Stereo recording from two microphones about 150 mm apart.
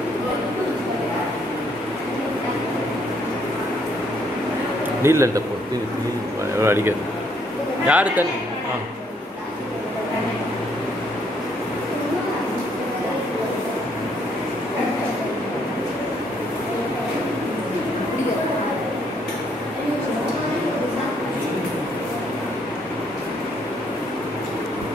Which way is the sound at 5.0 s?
20° right (ahead or behind).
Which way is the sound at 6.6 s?
15° right (ahead or behind).